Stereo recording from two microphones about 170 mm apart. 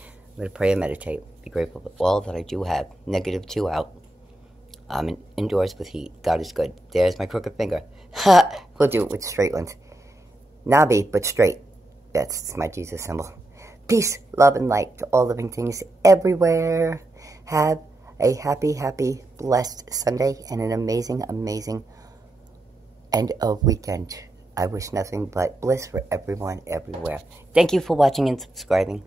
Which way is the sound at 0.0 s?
5° right (ahead or behind).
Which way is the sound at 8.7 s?
15° right (ahead or behind).